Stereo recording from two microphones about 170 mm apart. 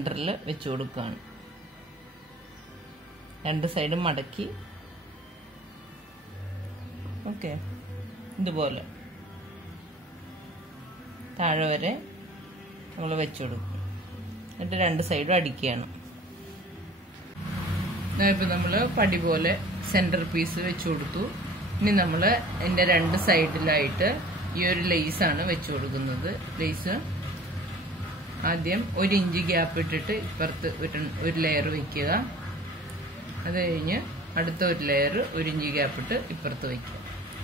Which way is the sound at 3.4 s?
35° right (ahead or behind).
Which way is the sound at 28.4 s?
60° right (ahead or behind).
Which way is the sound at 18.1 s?
55° right (ahead or behind).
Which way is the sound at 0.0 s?
35° right (ahead or behind).